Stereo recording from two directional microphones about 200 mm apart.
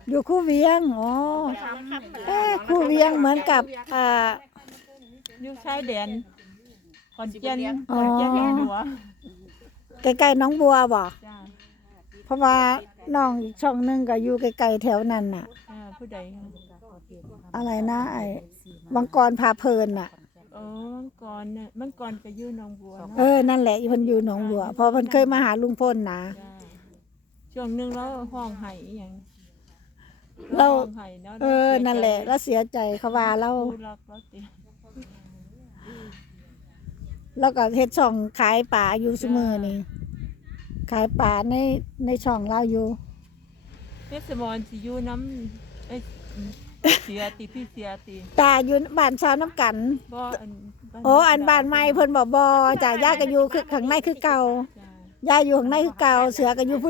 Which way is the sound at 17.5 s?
15° left (ahead or behind).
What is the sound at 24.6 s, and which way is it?
A woman's voice, 25° left (ahead or behind).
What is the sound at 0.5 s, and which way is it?
Speech, 25° left (ahead or behind).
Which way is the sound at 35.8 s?
25° left (ahead or behind).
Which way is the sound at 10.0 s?
20° left (ahead or behind).